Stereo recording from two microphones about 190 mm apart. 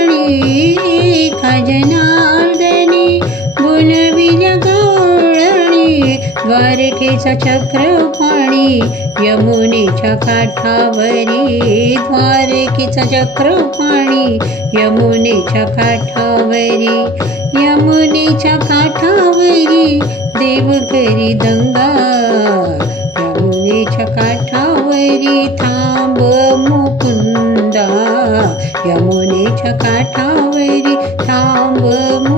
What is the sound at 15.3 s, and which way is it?
Music, 60° right (ahead or behind).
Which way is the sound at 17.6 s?
60° right (ahead or behind).